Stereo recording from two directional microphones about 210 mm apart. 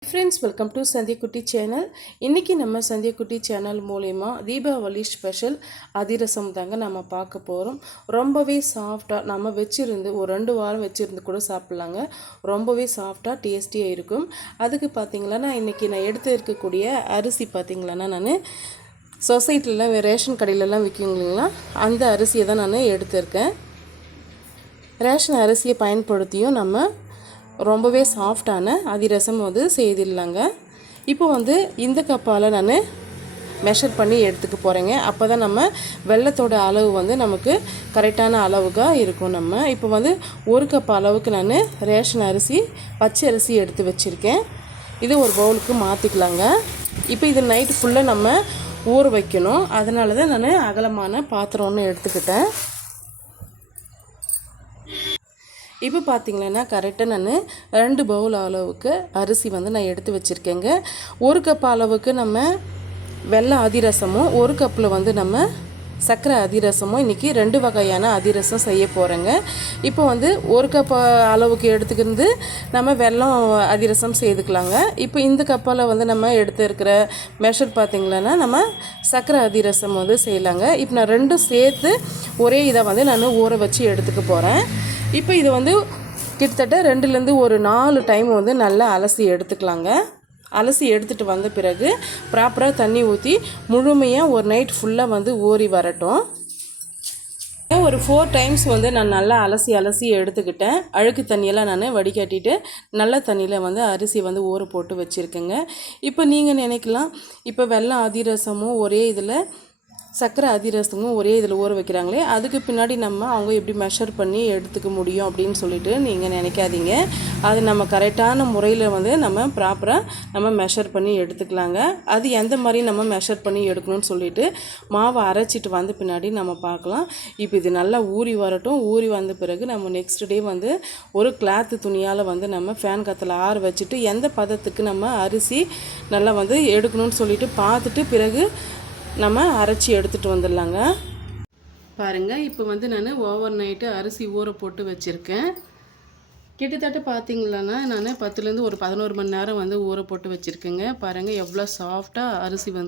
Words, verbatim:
friends welcome to संध्याकुट्टी channel इनकी நம்ம संध्याकुट्टी channel மூலமா தீபாவளி ஸ்பெஷல் அதிரசம் தாங்க நாம பார்க்க போறோம் ரொம்பவே சாஃப்ட்டா நாம வெச்சிருந்து ஒரு ரெண்டு வாரம் வெச்சிருந்து கூட சாப்பிடலாங்க ரொம்பவே சாஃப்ட்டா டேஸ்டியா இருக்கும் அதுக்கு பாத்தீங்களா நான் இன்னைக்கு நான் எடுத்து இருக்க கூடிய அரிசி பாத்தீங்களா நான் சொசைட்டில ரேஷன் கடையில எல்லாம் விக்குங்களா அந்த அரிசியை தான் நான் எடுத்து இருக்கேன் ரேஷன் அரிசியை பயன்படுத்தியும் நம்ம ரொம்பவே சாஃப்ட்டான அதிரசம் வந்து செய்திடலாங்க இப்போ வந்து இந்த கப்பால நான் மெஷர் பண்ணி எடுத்துக்க போறேங்க அப்பதான் நம்ம வெல்லத்தோட அளவு வந்து நமக்கு கரெக்ட்டான அளவுగా இருக்கும் நம்ம இப்போ வந்து ஒரு கப் அளவுக்கு நான் ரேஷன் அரிசி பச்சை அரிசி எடுத்து வச்சிருக்கேன் இது ஒரு பவுலுக்கு மாத்திக்கலாங்க இப்போ இது நைட் ஃபுல்லா நம்ம ஊற வைக்கணும் அதனால தான் நான் அகலமான பாத்திரம் ஒன்னு எடுத்துக்கிட்டேன் இப்போ பாத்தீங்கன்னா கரெக்ட்டா நான் ரெண்டு பவுல் அளவுக்கு அரிசி வந்து நான் எடுத்து வச்சிருக்கேங்க ஒரு கப் அளவுக்கு நம்ம வெல்ல அதிரசமும் ஒரு கப்ல வந்து நம்ம சக்கரை அதிரசமும் இன்னைக்கு ரெண்டு வகையான அதிரசம் செய்ய போறேங்க இப்போ வந்து ஒரு கப் அளவுக்கு எடுத்துக்கிருந்து நம்ம வெல்லம் அதிரசம் செய்துக்கலாங்க இப்போ இந்த கப்பால வந்து நம்ம எடுத்து இருக்கிற மெஷர் பாத்தீங்கன்னா நம்ம சக்கரை அதிரசம் வந்து செய்யலாங்க இப்போ நான் ரெண்டும் சேர்த்து ஒரே இத வந்து நான் ஊற வச்சு எடுத்துக்க போறேன் இப்போ இது வந்து கிட்டத்தட்ட ரெண்டுல இருந்து ஒரு நாலு டைம் வந்து நல்லா அலசி எடுத்துக்கலாங்க அலசி எடுத்துட்டு வந்த பிறகு ப்ராப்பரா தண்ணி ஊத்தி முழுமையா ஒரு நைட் ஃபுல்லா வந்து ஊறி வரட்டும் ஒரு நாலு டைம்ஸ் வந்து நான் நல்லா அலசி அலசி எடுத்துக்கிட்டேன் அழுக்கு தண்ணியெல்லாம் நான் வடிகட்டிட்டு நல்ல தண்ணியில வந்து அரிசி வந்து ஊற போட்டு வச்சிருக்கேங்க இப்போ நீங்க நினைக்கலாம் இப்போ வெல்லம் அதிரசமும் ஒரே இதுல சக்கரை அதிரசமும் ஒரே இதில் ஊற வைக்கிறாங்களே அதுக்கு பின்னாடி நம்ம அவங்க எப்படி மெஷர் பண்ணி எடுத்துக்க முடியும் அப்படின்னு சொல்லிட்டு நீங்கள் நினைக்காதீங்க அது நம்ம கரெக்டான முறையில் வந்து நம்ம ப்ராப்பராக நம்ம மெஷர் பண்ணி எடுத்துக்கலாங்க அது எந்த மாதிரி நம்ம மெஷர் பண்ணி எடுக்கணும்னு சொல்லிட்டு மாவை அரைச்சிட்டு வந்த பின்னாடி நம்ம பார்க்கலாம் இப்போ இது நல்லா ஊறி வரட்டும் ஊறி வந்த பிறகு நம்ம நெக்ஸ்ட் டே வந்து ஒரு கிளாத் துணியால் வந்து நம்ம ஃபேன் காற்றுல ஆற வச்சுட்டு எந்த பதத்துக்கு நம்ம அரிசி நல்லா வந்து எடுக்கணும்னு சொல்லிட்டு பார்த்துட்டு பிறகு நம்ம அரைச்சி எடுத்துட்டு வந்துடலாங்க பாருங்க இப்போ வந்து நான் ஓவர் நைட் அரிசி ஊற போட்டு வச்சிருக்கேன் கிட்டத்தட்ட பாத்தீங்கன்னா நான் பத்துல இருந்து ஒரு பதினொரு மணி நேரம் வந்து ஊற போட்டு வச்சிருக்கேங்க பாருங்க எவ்வளவு சாஃப்ட்டா அரிசி வந்து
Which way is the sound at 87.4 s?
20° right (ahead or behind).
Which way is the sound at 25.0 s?
25° right (ahead or behind).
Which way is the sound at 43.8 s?
25° right (ahead or behind).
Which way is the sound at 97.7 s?
25° right (ahead or behind).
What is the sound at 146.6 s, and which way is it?
A woman's voice, 35° right (ahead or behind).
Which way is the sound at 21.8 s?
25° right (ahead or behind).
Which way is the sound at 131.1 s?
30° right (ahead or behind).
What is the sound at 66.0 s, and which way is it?
A woman's voice, 25° right (ahead or behind).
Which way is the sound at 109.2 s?
25° right (ahead or behind).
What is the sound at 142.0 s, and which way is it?
A woman's voice, 40° right (ahead or behind).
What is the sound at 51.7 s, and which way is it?
Speech, 15° right (ahead or behind).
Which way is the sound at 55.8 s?
30° right (ahead or behind).